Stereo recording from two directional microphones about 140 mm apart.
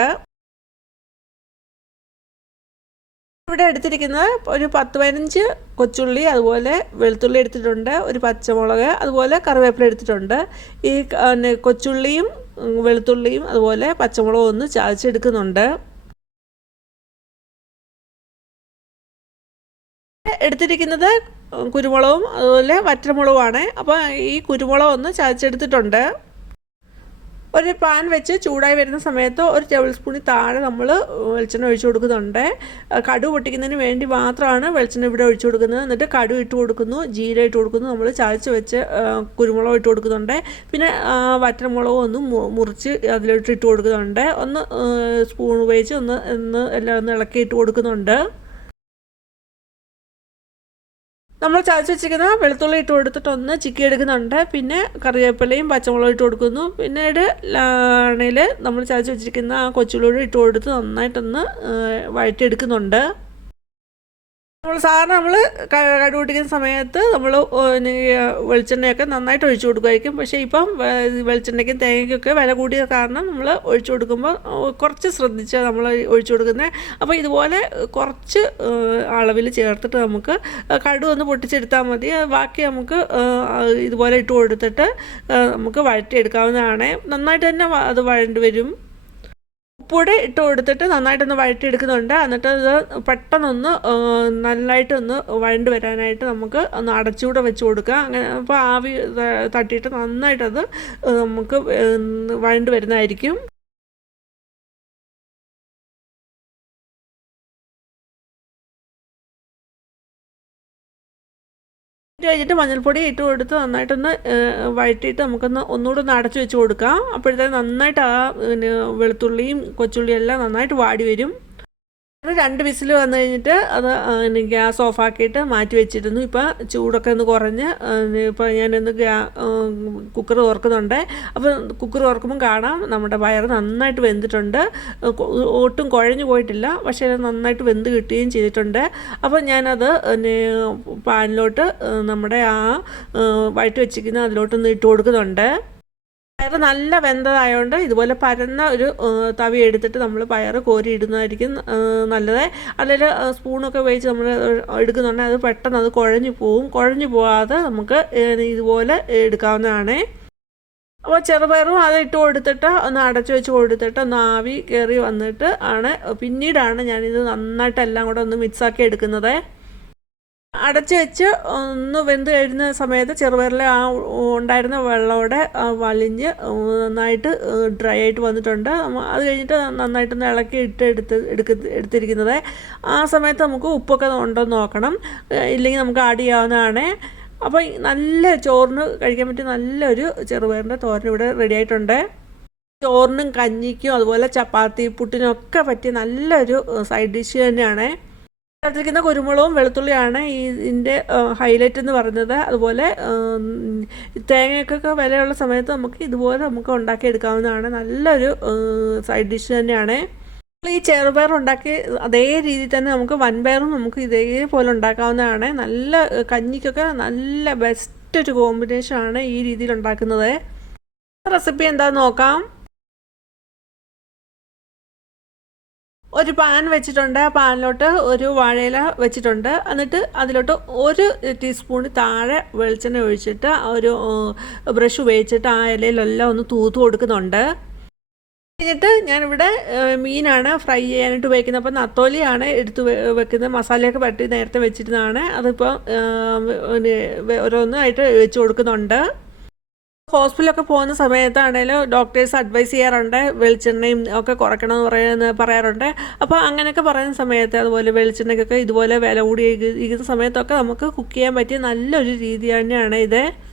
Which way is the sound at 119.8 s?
40° right (ahead or behind).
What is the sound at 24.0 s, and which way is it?
A woman's voice, 25° right (ahead or behind).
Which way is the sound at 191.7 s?
30° right (ahead or behind).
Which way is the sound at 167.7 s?
30° right (ahead or behind).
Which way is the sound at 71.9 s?
30° right (ahead or behind).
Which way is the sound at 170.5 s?
30° right (ahead or behind).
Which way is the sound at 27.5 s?
30° right (ahead or behind).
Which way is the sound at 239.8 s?
35° right (ahead or behind).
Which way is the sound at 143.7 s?
35° right (ahead or behind).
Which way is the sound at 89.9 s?
30° right (ahead or behind).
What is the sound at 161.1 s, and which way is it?
Speech, 30° right (ahead or behind).